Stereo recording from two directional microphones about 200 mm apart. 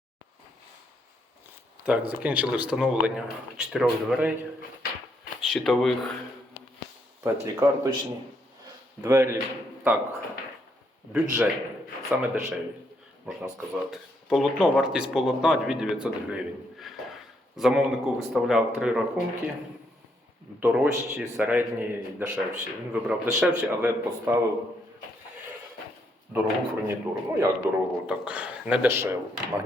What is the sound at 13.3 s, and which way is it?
A man's voice, 5° right (ahead or behind).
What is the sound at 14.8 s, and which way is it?
Speech, 5° right (ahead or behind).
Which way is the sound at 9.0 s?
15° right (ahead or behind).